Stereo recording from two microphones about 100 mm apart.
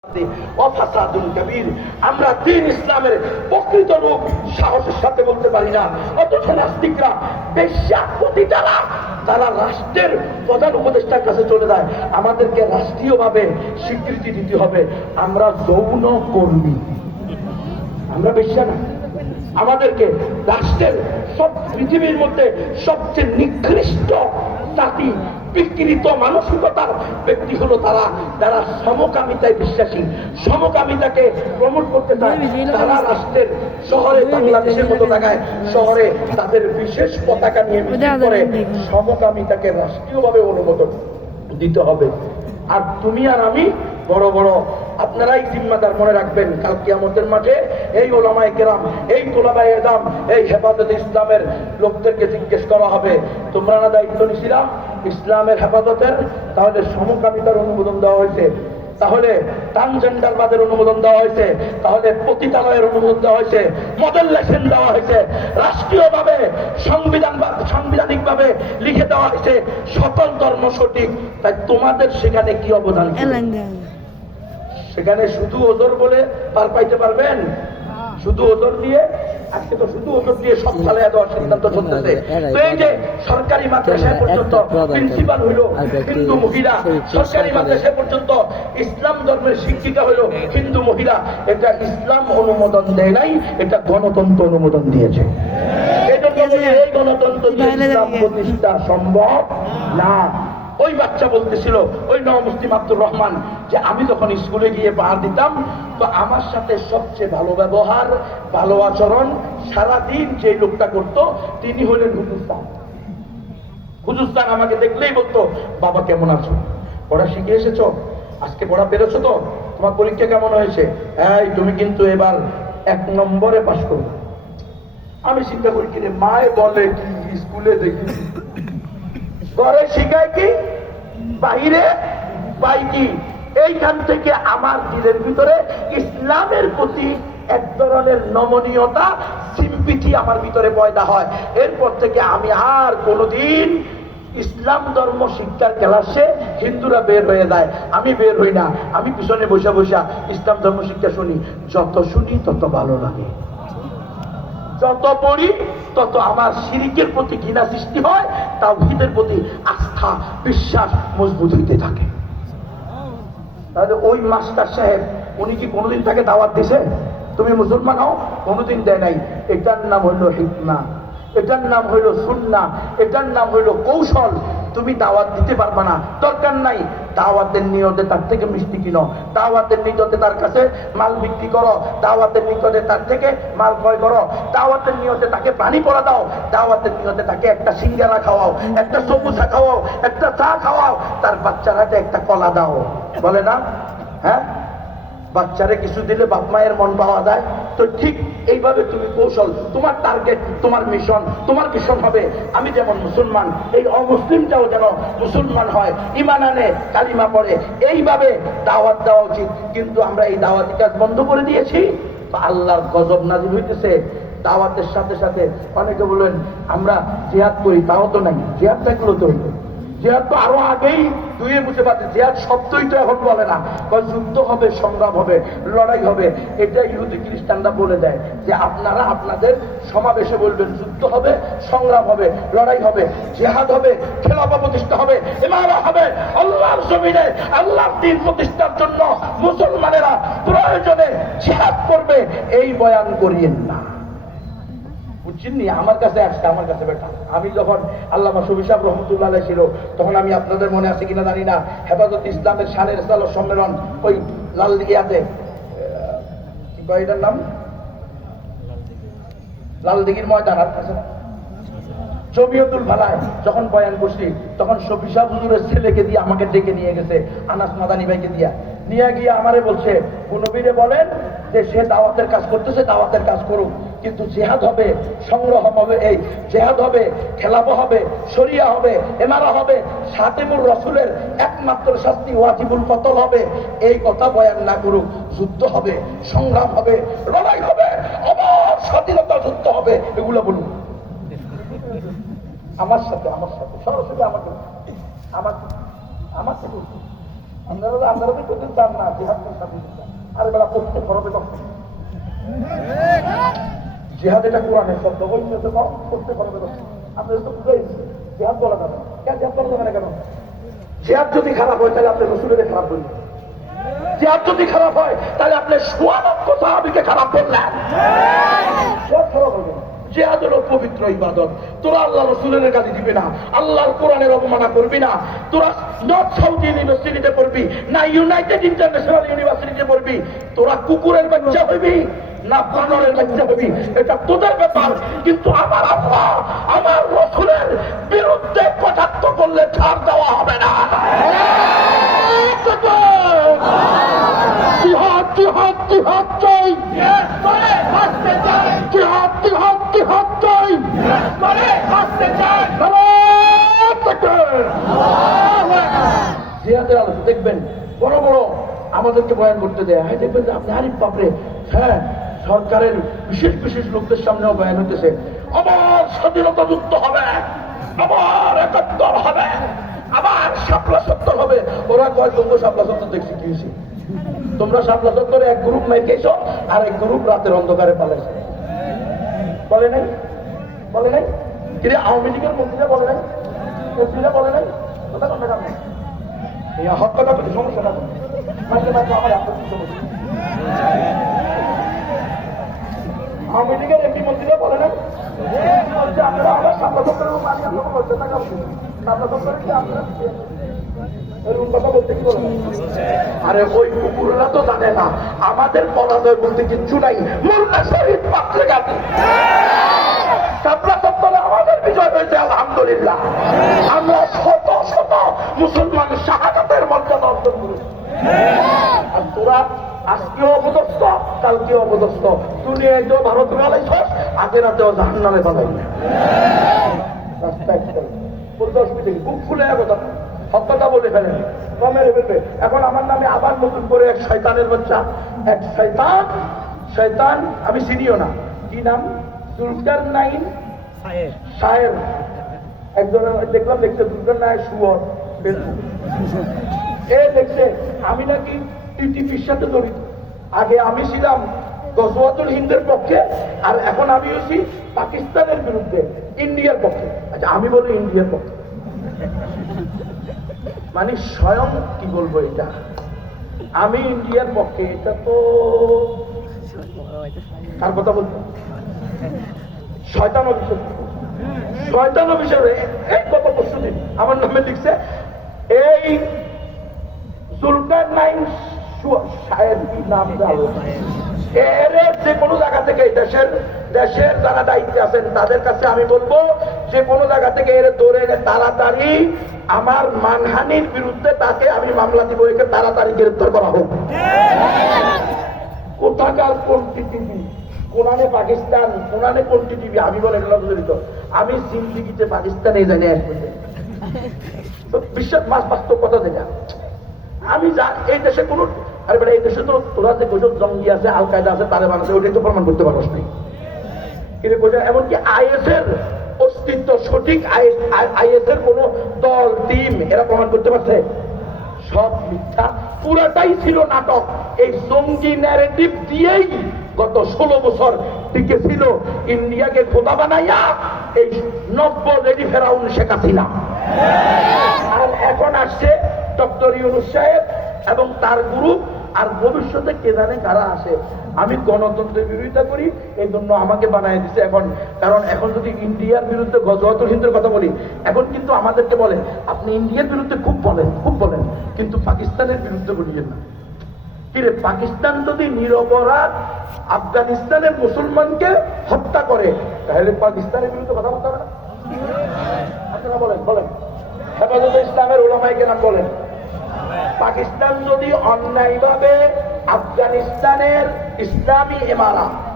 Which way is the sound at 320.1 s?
70° right (ahead or behind).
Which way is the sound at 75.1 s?
70° right (ahead or behind).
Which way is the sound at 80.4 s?
65° right (ahead or behind).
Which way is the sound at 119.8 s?
70° right (ahead or behind).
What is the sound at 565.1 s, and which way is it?
A man's voice, 60° right (ahead or behind).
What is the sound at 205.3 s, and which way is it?
A man's voice, 65° right (ahead or behind).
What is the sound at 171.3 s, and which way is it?
A man's voice, 45° right (ahead or behind).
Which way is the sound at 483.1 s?
50° right (ahead or behind).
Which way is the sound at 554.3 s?
50° right (ahead or behind).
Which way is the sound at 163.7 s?
45° right (ahead or behind).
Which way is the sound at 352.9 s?
70° right (ahead or behind).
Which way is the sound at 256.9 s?
60° right (ahead or behind).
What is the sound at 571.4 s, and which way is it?
A man's voice, 65° right (ahead or behind).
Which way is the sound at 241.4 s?
65° right (ahead or behind).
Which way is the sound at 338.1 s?
65° right (ahead or behind).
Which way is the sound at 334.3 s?
75° right (ahead or behind).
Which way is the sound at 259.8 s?
60° right (ahead or behind).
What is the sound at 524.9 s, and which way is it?
A man's voice, 65° right (ahead or behind).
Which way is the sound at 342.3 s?
75° right (ahead or behind).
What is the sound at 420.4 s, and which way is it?
A man's voice, 30° right (ahead or behind).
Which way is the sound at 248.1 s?
60° right (ahead or behind).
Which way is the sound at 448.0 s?
60° right (ahead or behind).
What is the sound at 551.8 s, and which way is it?
Speech, 50° right (ahead or behind).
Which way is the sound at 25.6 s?
65° right (ahead or behind).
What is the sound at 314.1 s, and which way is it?
A man's voice, 50° right (ahead or behind).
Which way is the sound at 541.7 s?
65° right (ahead or behind).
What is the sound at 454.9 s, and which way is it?
A man's voice, 50° right (ahead or behind).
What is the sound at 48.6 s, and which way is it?
A man's voice, 70° right (ahead or behind).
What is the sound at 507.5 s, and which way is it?
A man's voice, 55° right (ahead or behind).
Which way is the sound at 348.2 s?
70° right (ahead or behind).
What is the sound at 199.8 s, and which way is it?
A man's voice, 50° right (ahead or behind).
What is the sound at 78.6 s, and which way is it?
A man's voice, 80° right.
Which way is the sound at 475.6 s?
90° right.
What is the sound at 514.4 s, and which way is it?
A man's voice, 65° right (ahead or behind).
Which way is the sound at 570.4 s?
35° right (ahead or behind).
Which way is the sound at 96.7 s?
60° right (ahead or behind).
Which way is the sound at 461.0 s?
55° right (ahead or behind).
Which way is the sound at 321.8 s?
65° right (ahead or behind).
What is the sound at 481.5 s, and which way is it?
Male singing, 75° right (ahead or behind).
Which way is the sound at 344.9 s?
75° right (ahead or behind).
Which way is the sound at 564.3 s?
70° right (ahead or behind).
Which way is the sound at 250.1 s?
65° right (ahead or behind).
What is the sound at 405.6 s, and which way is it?
A man's voice, 50° right (ahead or behind).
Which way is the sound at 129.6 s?
45° right (ahead or behind).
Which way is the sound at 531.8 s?
65° right (ahead or behind).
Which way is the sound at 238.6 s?
65° right (ahead or behind).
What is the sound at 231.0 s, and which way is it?
A man's voice, 50° right (ahead or behind).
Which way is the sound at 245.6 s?
65° right (ahead or behind).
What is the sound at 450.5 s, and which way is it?
A man's voice, 50° right (ahead or behind).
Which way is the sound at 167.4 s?
45° right (ahead or behind).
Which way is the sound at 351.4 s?
65° right (ahead or behind).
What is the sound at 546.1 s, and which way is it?
A man's voice, 65° right (ahead or behind).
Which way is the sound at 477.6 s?
90° right.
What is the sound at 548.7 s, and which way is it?
A man's voice, 50° right (ahead or behind).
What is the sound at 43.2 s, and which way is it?
A woman's voice, 65° right (ahead or behind).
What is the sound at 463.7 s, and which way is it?
A woman's voice, 55° right (ahead or behind).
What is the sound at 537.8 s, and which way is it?
A man's voice, 65° right (ahead or behind).